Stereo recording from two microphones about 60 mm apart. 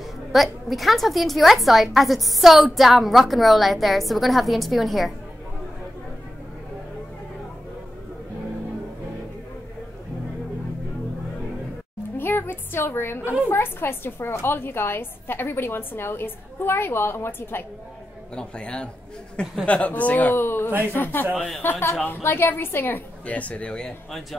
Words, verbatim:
But we can't have the interview outside as it's so damn rock and roll out there, so we're going to have the interview in here. I'm here with Still Room, and the first question for all of you guys that everybody wants to know is, who are you all and what do you play? I don't play Anne. I'm the oh. singer. Play for himself. I'm John. Like every singer. Yes, I do, yeah. I'm John.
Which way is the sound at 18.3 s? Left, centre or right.
Centre.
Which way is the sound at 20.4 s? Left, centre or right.
Left.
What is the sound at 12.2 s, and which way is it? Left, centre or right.
A woman's voice, left.